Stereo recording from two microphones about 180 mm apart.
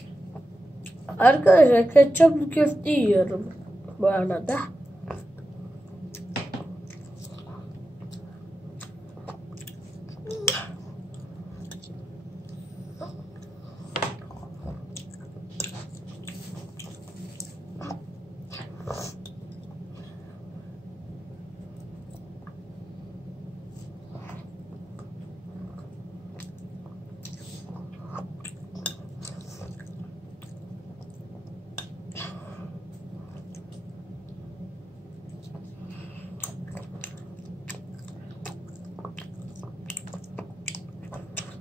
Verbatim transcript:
Arkadaşlar ketçaplı köfte yiyorum bu arada.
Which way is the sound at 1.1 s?
10° left (ahead or behind).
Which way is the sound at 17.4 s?
15° left (ahead or behind).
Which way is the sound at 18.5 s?
15° left (ahead or behind).